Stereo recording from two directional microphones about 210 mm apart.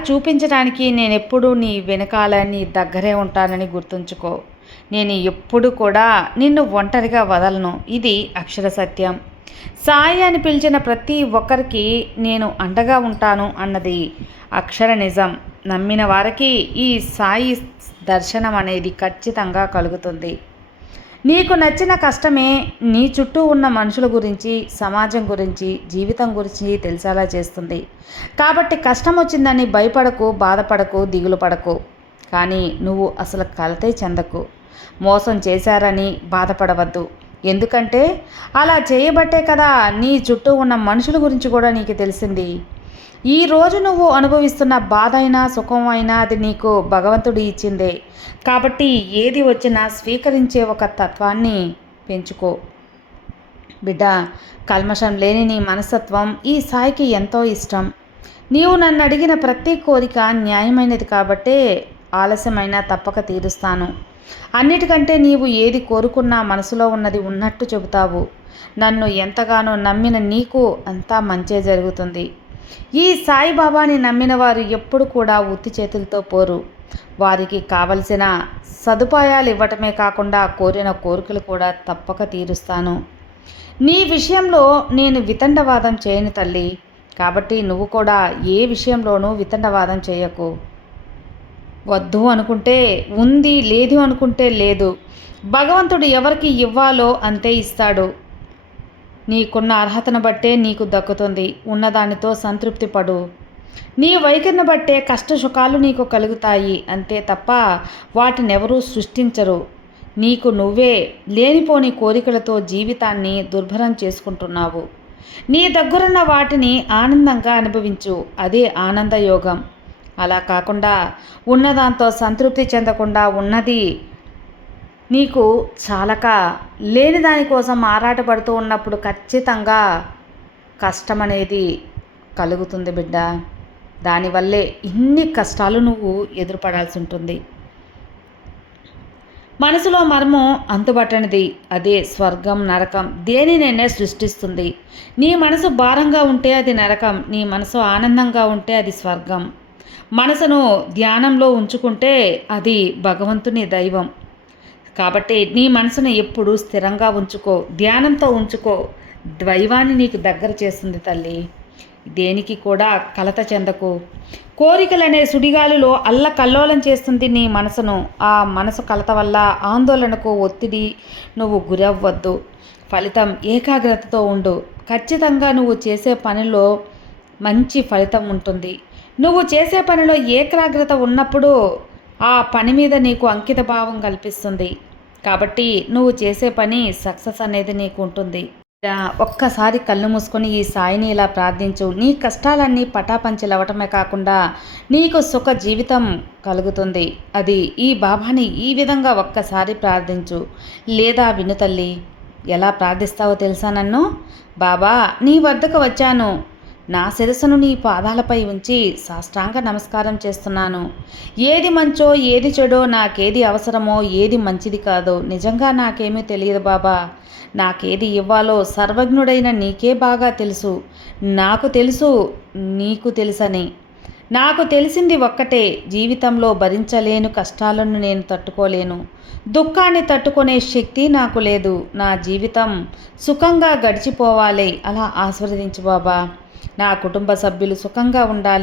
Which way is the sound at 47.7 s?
15° left (ahead or behind).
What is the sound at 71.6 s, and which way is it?
A woman's voice, 15° left (ahead or behind).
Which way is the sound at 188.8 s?
5° left (ahead or behind).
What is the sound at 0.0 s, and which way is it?
A woman's voice, centre (ahead or behind).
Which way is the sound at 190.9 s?
15° left (ahead or behind).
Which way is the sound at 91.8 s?
20° left (ahead or behind).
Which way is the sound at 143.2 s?
25° left (ahead or behind).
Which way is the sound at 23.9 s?
15° left (ahead or behind).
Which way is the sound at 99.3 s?
20° left (ahead or behind).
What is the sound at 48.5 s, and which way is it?
A woman's voice, 30° left (ahead or behind).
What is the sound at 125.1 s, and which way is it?
A woman's voice, 10° left (ahead or behind).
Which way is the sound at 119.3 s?
25° left (ahead or behind).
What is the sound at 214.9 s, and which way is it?
A woman's voice, 20° left (ahead or behind).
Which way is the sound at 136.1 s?
30° left (ahead or behind).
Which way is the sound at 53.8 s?
15° left (ahead or behind).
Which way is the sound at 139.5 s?
30° left (ahead or behind).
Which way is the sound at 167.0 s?
20° left (ahead or behind).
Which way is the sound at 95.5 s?
20° left (ahead or behind).